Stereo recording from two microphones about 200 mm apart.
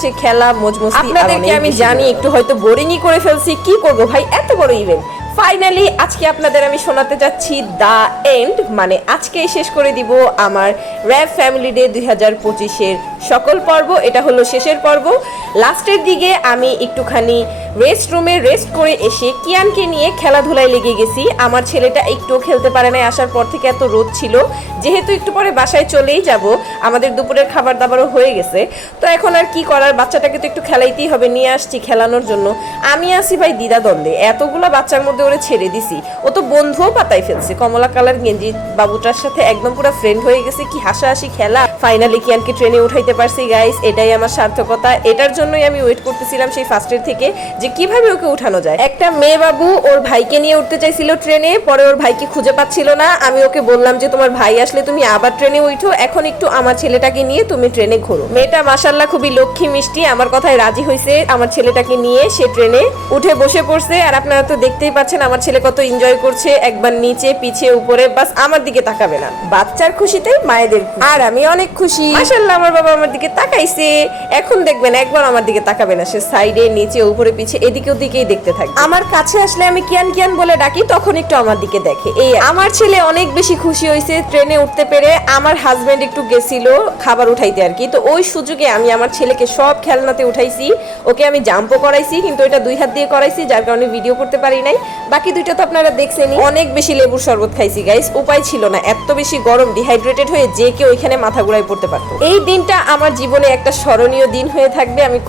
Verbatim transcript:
খেলা মজমস্তি। আপনাদেরকে আমি জানি একটু হয়তো বোরিংই করে ফেলছি, কি করব ভাই, এত বড় ইভেন্ট। ফাইনালি আজকে আপনাদের আমি শোনাতে যাচ্ছি দ্য এন্ড, মানে আজকেই শেষ করে দিব আমার র্যাপ ফ্যামিলি ডে দুই হাজার পঁচিশের সকল পর্ব। এটা হলো শেষের পর্ব। লাস্টের দিকে আমি একটুখানি রেস্ট রুমে রেস্ট করে এসে কিয়ানকে নিয়ে খেলাধুলায় লেগে গেছি। আমার ছেলেটা একটু খেলতে পারে না, আসার পর থেকে এত রোদ ছিল। যেহেতু একটু পরে বাসায় চলেই যাব, আমাদের দুপুরের খাবার দাবারও হয়ে গেছে, তো এখন আর কি করার, বাচ্চাটাকে তো একটু খেলাইতেই হবে। নিয়ে আসছি খেলানোর জন্য। আমি আসি ভাই দ্বিধাদ্বন্দ্বে, এতগুলো বাচ্চার মধ্যে ওরে ছেড়ে দিছি, ও তো বন্ধুও পাতাই ফেলছে। কমলা কালার গেঞ্জি বাবুটার সাথে একদম পুরো ফ্রেন্ড হয়ে গেছে, কি হাসাহাসি খেলা। ফাইনালি কিয়ানকে ট্রেনে উঠাইতে পারছি গাইস, এটাই আমার সার্থকতা। এটার জন্যই আমি ওয়েট করতেছিলাম সেই ফার্স্টের থেকে যে কিভাবে ওকে উঠানো যায়। একটা মেয়ে বাবু ওর ভাইকে নিয়ে উঠতে চাইছিল ট্রেনে, পরে ওর ভাইকে খুঁজে পাচ্ছিল না। আমি ওকে বললাম যে তোমার ভাই আসলে তুমি আবার ট্রেনে উঠো, এখন একটু আমার ছেলেটাকে নিয়ে তুমি ট্রেনে ঘোরো। মেয়েটা মাশাআল্লাহ খুবই লক্ষ্মী মিষ্টি, আমার কথায় রাজি হয়েছে। আমার ছেলেটাকে নিয়ে সে ট্রেনে উঠে বসে পড়ছে। আর আপনারা তো দেখতেই পাচ্ছেন আমার ছেলে কত এনজয় করছে, একবার নিচে পিছে উপরে, বাস আমার দিকে তাকাবে না। বাচ্চার খুশিতে মায়েদের খুশি, আর আমি অনেক খুশি। মাশাআল্লাহ আমার বাবা আমার দিকে তাকাইছে, এখন দেখবেন একবার আমার দিকে তাকাবে না, সে সাইডে নিচে উপরে পিছে এদিকে ওদিকেই দেখতে থাকে। আমার কাছে আসলে আমি কিয়ান কিয়ান বলে ডাকি, তখন একটু আমার দিকে দেখে। এই আমার ছেলে অনেক বেশি খুশি হয়েছে ট্রেনে উঠতে পেরে। আমার হাজবেন্ড একটু গেছিল খাবার উঠাইতে আর কি, তো ওই সুযোগে আমি আমার ছেলেকে সব খেলনাতে উঠাইছি। ওকে আমি জাম্পও করাইছি, কিন্তু এটা দুই হাত দিয়ে করাইছি, যার কারণে ভিডিও করতে পারি নাই। বাকি দুইটা তো আপনারা দেখছেনই। অনেক বেশি লেবুর শরবত খাইছি গাইস, উপায় ছিল না, এত বেশি গরম, ডিহাইড্রেটেড হয়ে যে কেউ ওইখানে মাথা ঘুরাই পড়তে পারতো। এই দিনটা আমার জীবনে একটা স্মরণীয় দিন হয়ে থাকবে, আমি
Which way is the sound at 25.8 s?
5° right (ahead or behind).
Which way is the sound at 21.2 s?
5° right (ahead or behind).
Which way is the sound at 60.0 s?
Centre (ahead or behind).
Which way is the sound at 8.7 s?
5° left (ahead or behind).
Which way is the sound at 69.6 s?
10° right (ahead or behind).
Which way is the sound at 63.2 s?
10° right (ahead or behind).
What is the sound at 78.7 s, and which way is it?
A woman's voice, 15° right (ahead or behind).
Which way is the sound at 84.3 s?
Centre (ahead or behind).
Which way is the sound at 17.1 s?
Centre (ahead or behind).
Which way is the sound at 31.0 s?
Centre (ahead or behind).